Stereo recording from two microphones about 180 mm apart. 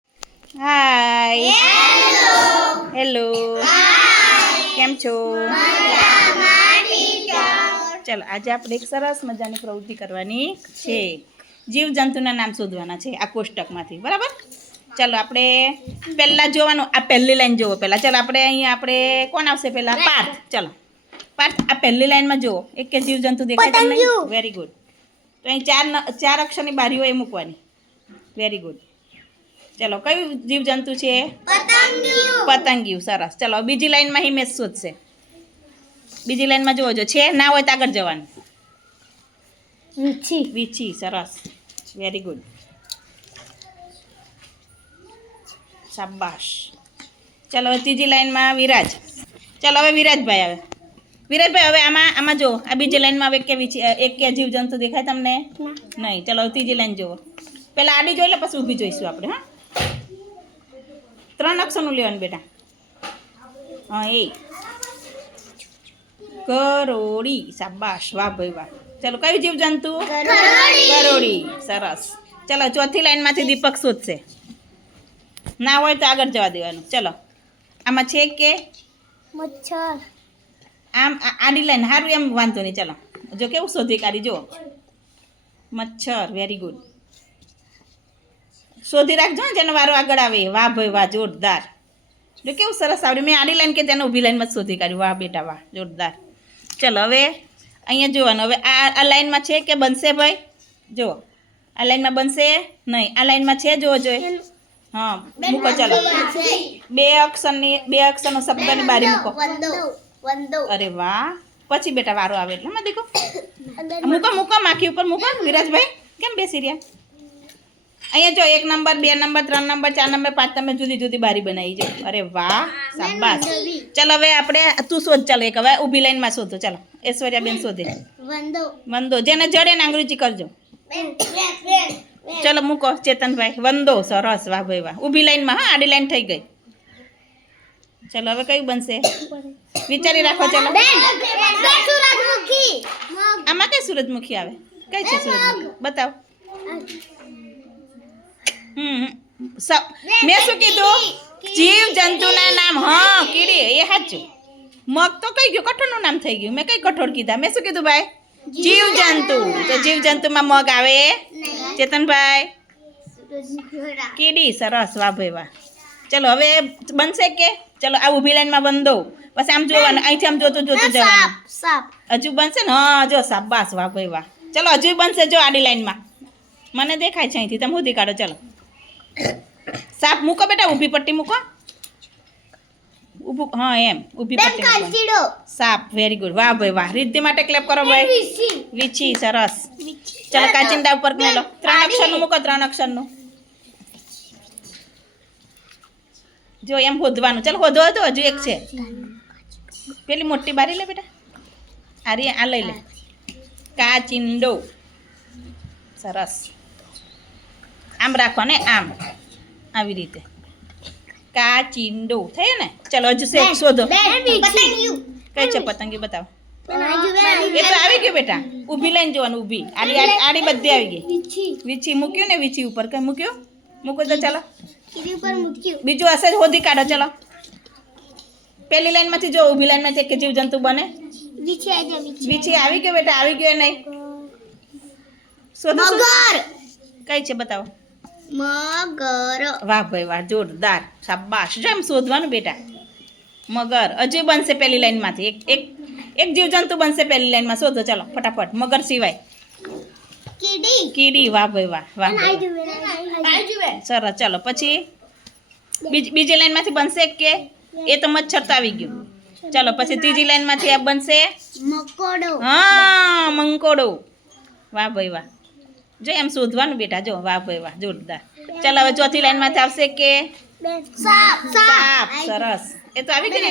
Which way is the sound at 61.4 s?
10° right (ahead or behind).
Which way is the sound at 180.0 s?
5° left (ahead or behind).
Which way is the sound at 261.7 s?
70° left (ahead or behind).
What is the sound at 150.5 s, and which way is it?
A woman's voice, 15° right (ahead or behind).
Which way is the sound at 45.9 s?
10° right (ahead or behind).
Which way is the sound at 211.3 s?
5° right (ahead or behind).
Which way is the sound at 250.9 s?
5° right (ahead or behind).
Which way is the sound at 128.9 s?
5° right (ahead or behind).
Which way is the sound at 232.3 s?
15° right (ahead or behind).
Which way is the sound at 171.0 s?
5° right (ahead or behind).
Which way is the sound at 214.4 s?
40° left (ahead or behind).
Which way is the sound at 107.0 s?
10° right (ahead or behind).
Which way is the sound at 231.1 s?
45° right (ahead or behind).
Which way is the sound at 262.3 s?
Centre (ahead or behind).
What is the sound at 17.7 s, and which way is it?
Speech, 5° right (ahead or behind).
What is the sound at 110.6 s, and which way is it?
A woman's voice, 15° right (ahead or behind).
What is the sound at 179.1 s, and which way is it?
Burping, 55° left (ahead or behind).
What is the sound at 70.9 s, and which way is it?
A woman's voice, 10° right (ahead or behind).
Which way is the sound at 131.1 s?
25° right (ahead or behind).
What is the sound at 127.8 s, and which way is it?
A woman's voice, 45° left (ahead or behind).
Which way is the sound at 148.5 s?
Centre (ahead or behind).